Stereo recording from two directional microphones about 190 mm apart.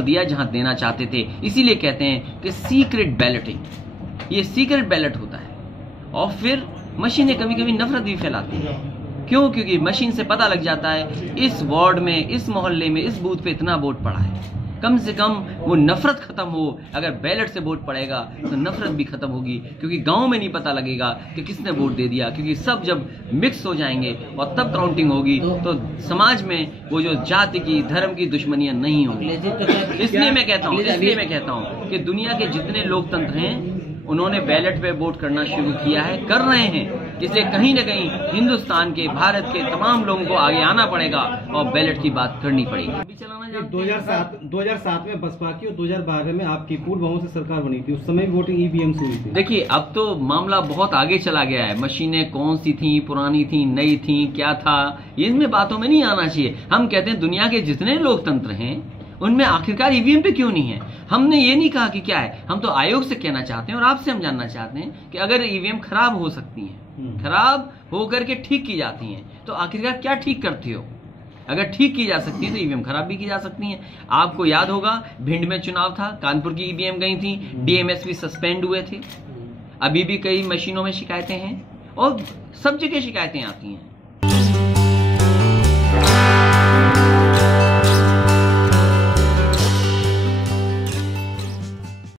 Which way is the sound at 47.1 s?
45° left (ahead or behind).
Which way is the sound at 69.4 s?
5° right (ahead or behind).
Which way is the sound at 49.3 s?
10° right (ahead or behind).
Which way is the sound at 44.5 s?
45° left (ahead or behind).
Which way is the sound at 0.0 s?
5° right (ahead or behind).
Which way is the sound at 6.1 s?
Centre (ahead or behind).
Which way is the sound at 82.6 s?
5° right (ahead or behind).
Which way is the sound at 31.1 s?
5° right (ahead or behind).